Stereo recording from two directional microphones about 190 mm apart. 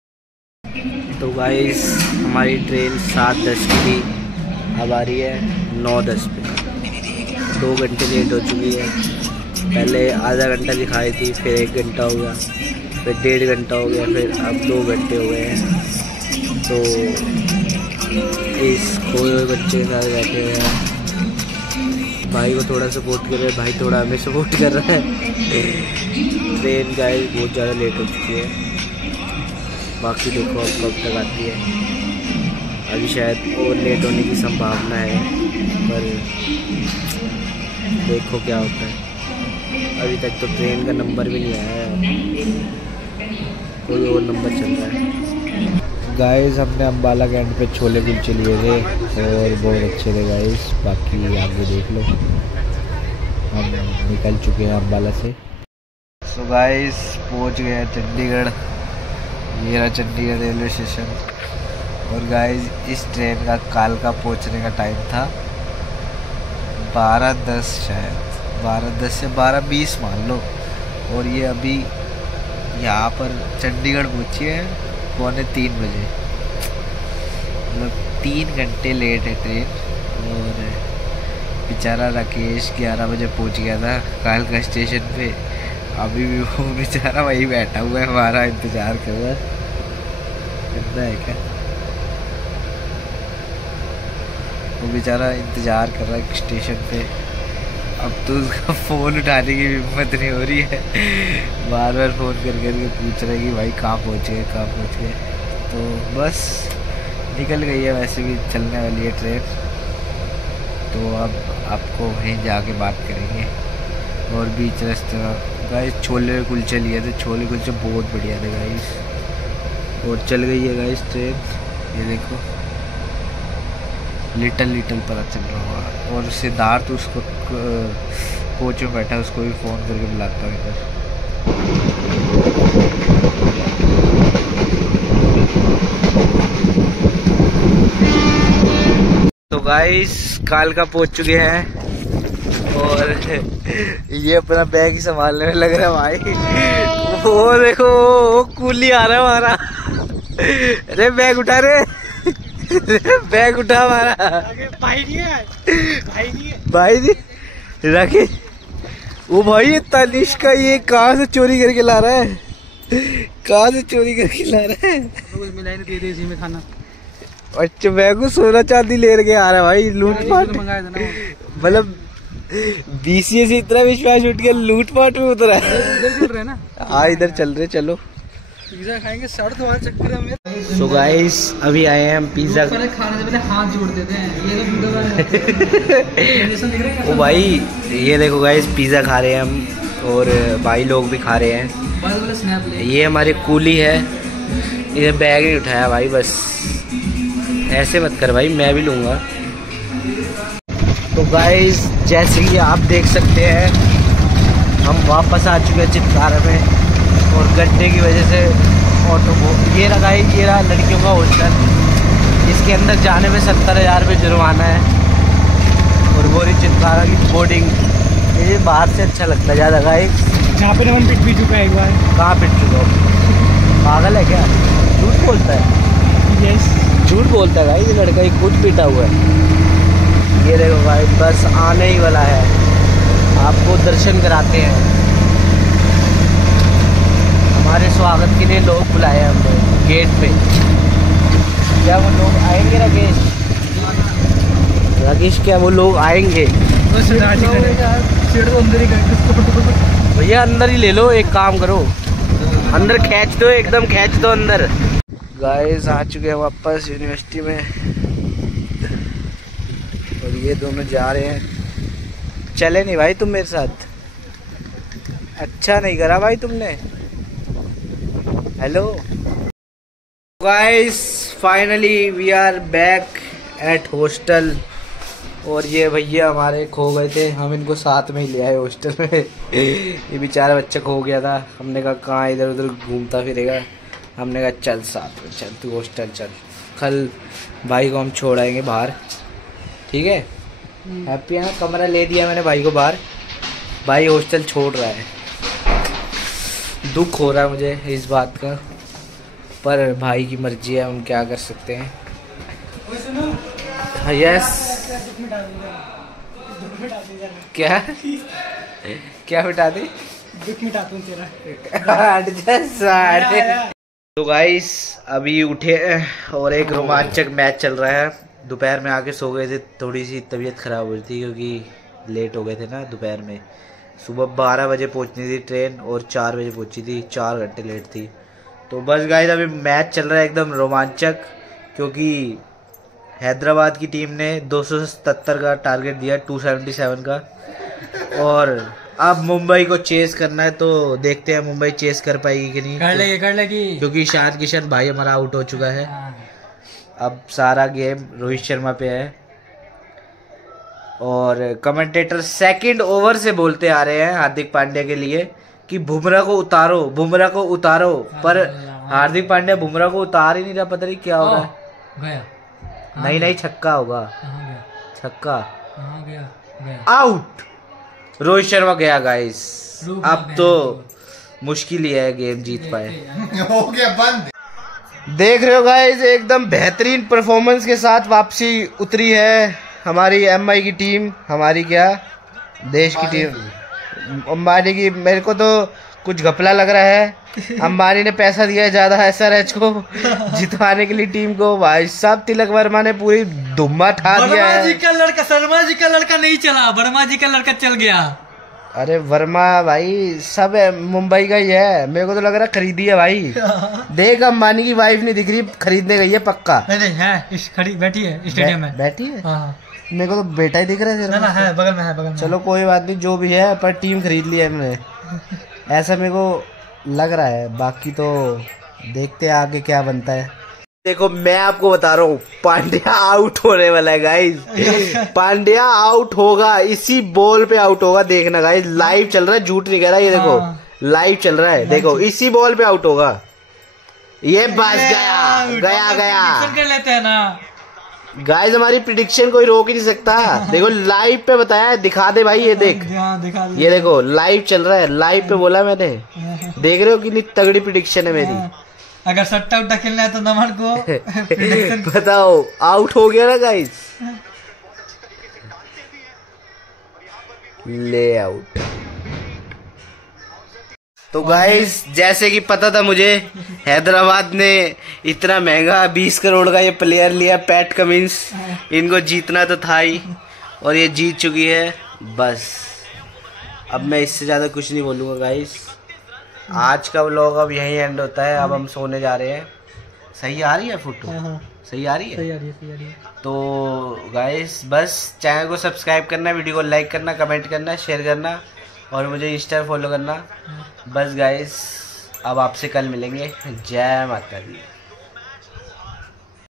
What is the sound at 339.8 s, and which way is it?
Speech, 45° right (ahead or behind).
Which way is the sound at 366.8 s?
15° left (ahead or behind).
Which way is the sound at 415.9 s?
15° left (ahead or behind).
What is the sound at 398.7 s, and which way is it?
Speech, centre (ahead or behind).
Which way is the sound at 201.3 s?
15° right (ahead or behind).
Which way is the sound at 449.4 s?
55° right (ahead or behind).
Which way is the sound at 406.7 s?
70° right (ahead or behind).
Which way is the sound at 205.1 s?
10° left (ahead or behind).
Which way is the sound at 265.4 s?
10° left (ahead or behind).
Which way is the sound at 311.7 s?
5° right (ahead or behind).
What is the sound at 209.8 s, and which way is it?
Speech, 5° right (ahead or behind).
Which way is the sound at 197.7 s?
5° right (ahead or behind).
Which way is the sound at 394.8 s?
55° right (ahead or behind).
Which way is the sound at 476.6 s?
5° right (ahead or behind).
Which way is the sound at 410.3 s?
20° left (ahead or behind).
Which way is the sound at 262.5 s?
5° left (ahead or behind).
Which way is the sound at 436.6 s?
60° right (ahead or behind).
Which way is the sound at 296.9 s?
5° left (ahead or behind).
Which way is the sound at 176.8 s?
20° left (ahead or behind).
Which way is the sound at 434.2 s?
15° left (ahead or behind).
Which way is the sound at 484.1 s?
Centre (ahead or behind).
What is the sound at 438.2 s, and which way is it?
Speech, 20° left (ahead or behind).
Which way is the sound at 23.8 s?
25° left (ahead or behind).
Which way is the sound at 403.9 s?
20° left (ahead or behind).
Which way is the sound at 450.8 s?
15° left (ahead or behind).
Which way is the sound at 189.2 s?
5° right (ahead or behind).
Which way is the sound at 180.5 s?
40° right (ahead or behind).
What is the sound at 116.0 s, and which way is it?
Speech, 5° right (ahead or behind).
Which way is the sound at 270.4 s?
Centre (ahead or behind).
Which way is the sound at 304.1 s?
10° right (ahead or behind).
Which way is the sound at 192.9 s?
5° left (ahead or behind).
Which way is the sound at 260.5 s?
10° left (ahead or behind).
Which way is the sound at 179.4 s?
60° left (ahead or behind).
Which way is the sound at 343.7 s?
65° right (ahead or behind).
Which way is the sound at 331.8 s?
10° right (ahead or behind).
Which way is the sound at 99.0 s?
5° right (ahead or behind).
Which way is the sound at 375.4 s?
Centre (ahead or behind).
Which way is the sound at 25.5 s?
15° left (ahead or behind).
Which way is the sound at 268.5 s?
15° left (ahead or behind).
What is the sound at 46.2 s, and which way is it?
Speech, 30° left (ahead or behind).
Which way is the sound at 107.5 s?
10° right (ahead or behind).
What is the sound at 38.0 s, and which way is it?
Speech, 5° left (ahead or behind).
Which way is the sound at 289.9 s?
30° left (ahead or behind).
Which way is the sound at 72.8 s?
5° left (ahead or behind).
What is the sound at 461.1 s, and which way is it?
A man's voice, 15° left (ahead or behind).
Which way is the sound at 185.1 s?
20° right (ahead or behind).